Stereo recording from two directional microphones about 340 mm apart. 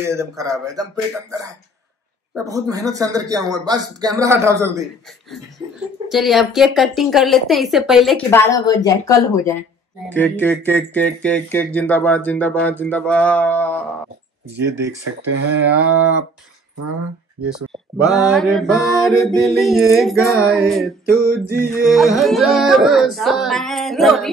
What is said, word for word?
एकदम खराब है, एकदम पेट अंदर है, मैं बहुत मेहनत से अंदर किया हूँ, बस कैमरा हटाओ जल्दी। चलिए अब केक कटिंग कर लेते हैं, इससे पहले कि बारह बज जाए, कल हो जाए। Cake cake cake cake cake cake जिंदाबाद जिंदाबाद जिंदाबाद। ये देख सकते हैं आप, हाँ ये सुन। बार बार दिल ये गाए तुझे हजारों साल।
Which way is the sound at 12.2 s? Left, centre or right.
Centre.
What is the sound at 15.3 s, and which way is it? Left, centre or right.
Speech, right.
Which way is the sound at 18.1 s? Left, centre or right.
Centre.